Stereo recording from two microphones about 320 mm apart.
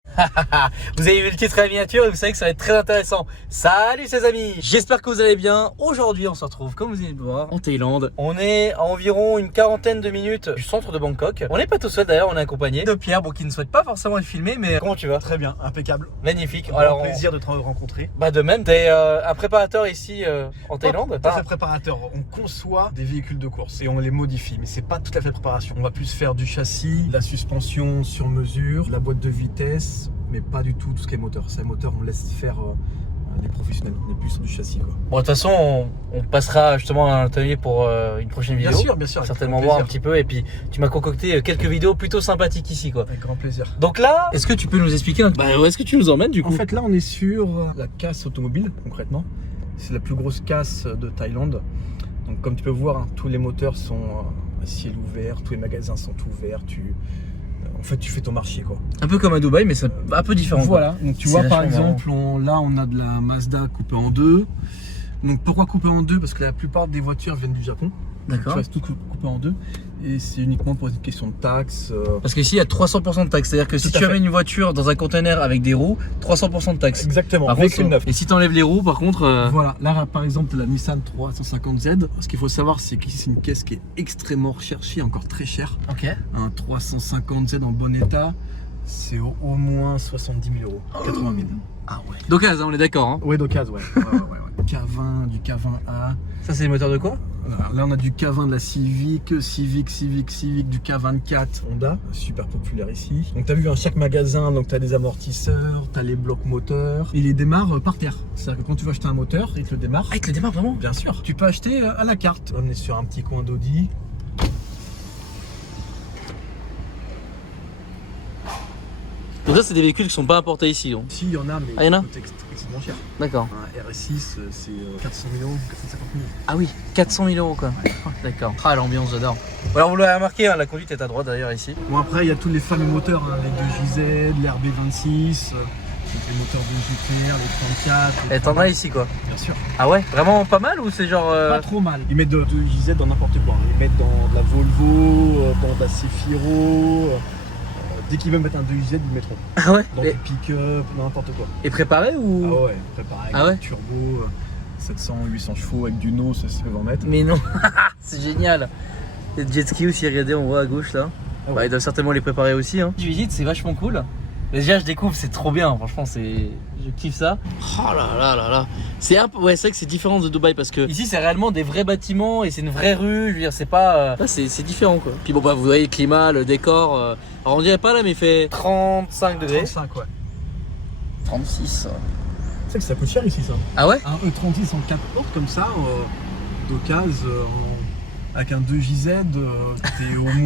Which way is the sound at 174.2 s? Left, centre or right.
Centre.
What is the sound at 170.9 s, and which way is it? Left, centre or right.
Speech, centre.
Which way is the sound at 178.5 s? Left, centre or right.
Centre.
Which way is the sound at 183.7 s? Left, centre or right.
Centre.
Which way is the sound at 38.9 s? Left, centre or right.
Left.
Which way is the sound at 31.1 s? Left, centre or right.
Centre.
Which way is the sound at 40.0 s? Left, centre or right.
Centre.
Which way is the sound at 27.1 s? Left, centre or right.
Right.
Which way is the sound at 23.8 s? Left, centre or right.
Left.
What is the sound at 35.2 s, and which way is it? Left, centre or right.
Speech, centre.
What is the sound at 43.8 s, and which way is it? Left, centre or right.
Speech, centre.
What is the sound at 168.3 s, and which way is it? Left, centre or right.
Speech, left.